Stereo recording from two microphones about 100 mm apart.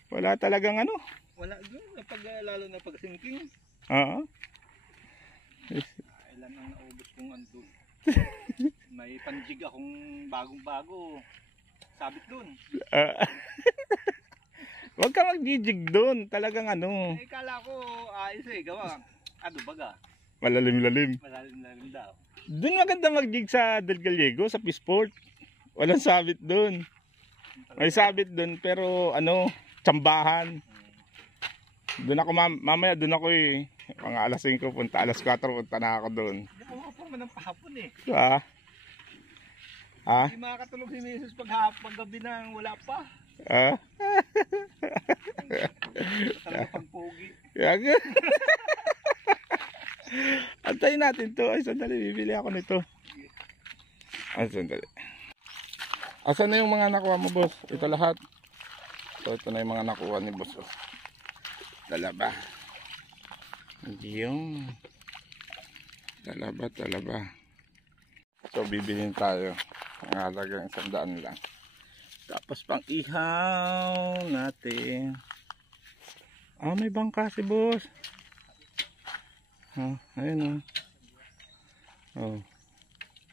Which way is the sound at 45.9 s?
55° left (ahead or behind).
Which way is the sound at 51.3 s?
30° left (ahead or behind).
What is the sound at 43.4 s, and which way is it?
Speech, 35° left (ahead or behind).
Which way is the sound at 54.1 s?
5° left (ahead or behind).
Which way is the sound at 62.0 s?
35° right (ahead or behind).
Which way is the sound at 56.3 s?
70° right (ahead or behind).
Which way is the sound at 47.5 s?
55° left (ahead or behind).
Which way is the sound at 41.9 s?
20° right (ahead or behind).